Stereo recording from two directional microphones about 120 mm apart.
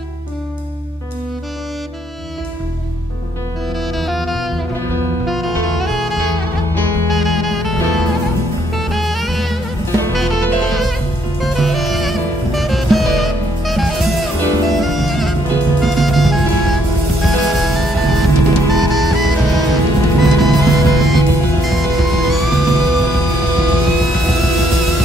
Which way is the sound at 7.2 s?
Centre (ahead or behind).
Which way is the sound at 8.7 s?
Centre (ahead or behind).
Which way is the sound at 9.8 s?
20° left (ahead or behind).